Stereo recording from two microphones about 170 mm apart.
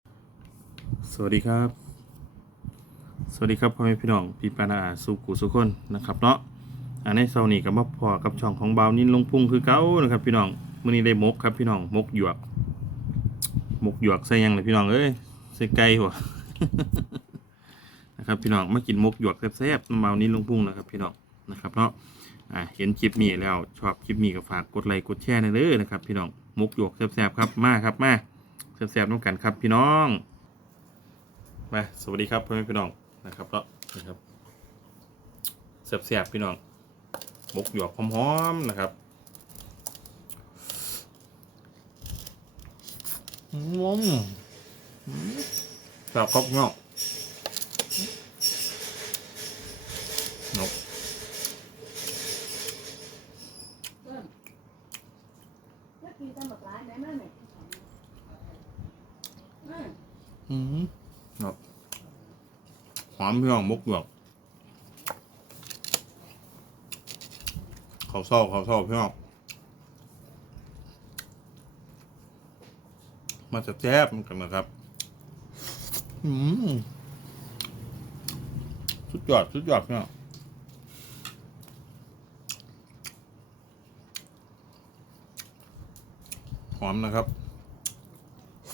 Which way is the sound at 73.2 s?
20° left (ahead or behind).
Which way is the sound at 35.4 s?
20° left (ahead or behind).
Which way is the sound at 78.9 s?
25° left (ahead or behind).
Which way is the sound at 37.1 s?
25° right (ahead or behind).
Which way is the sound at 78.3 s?
25° left (ahead or behind).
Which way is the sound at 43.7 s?
25° left (ahead or behind).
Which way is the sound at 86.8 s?
20° left (ahead or behind).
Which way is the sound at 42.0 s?
25° right (ahead or behind).